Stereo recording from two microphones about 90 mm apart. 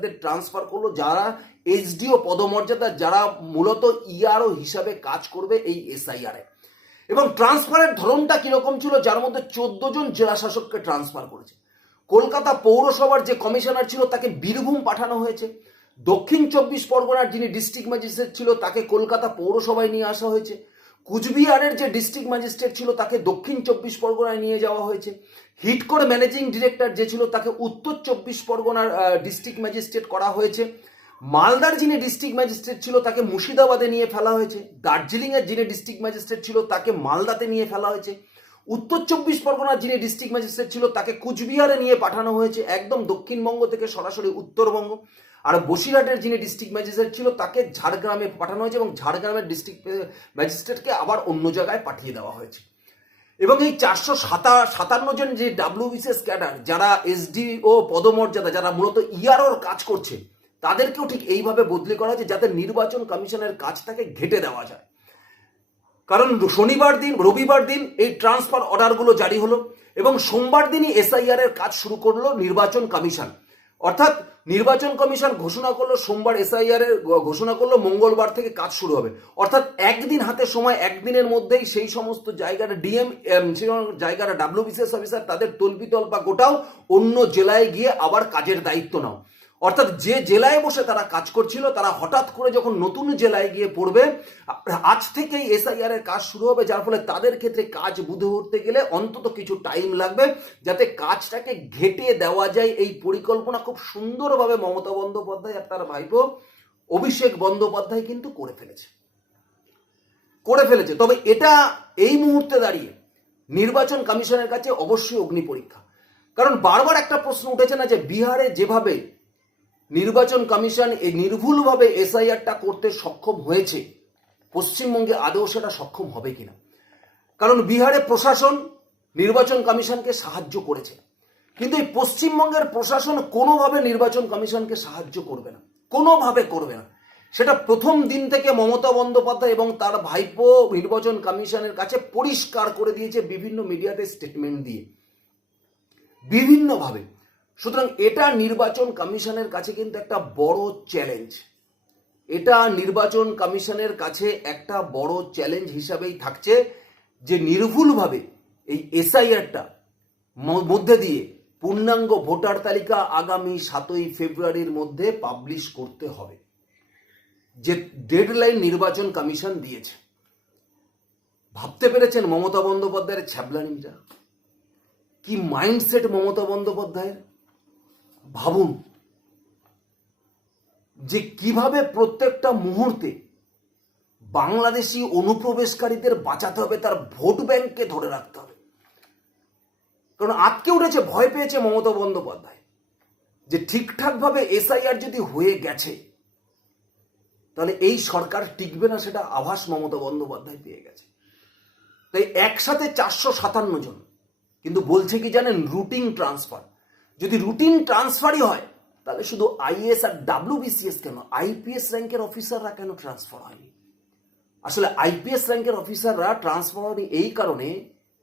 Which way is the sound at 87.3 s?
40° left (ahead or behind).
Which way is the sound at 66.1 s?
35° left (ahead or behind).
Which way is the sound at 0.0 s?
35° left (ahead or behind).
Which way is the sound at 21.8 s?
45° left (ahead or behind).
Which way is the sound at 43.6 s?
40° left (ahead or behind).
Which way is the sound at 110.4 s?
40° left (ahead or behind).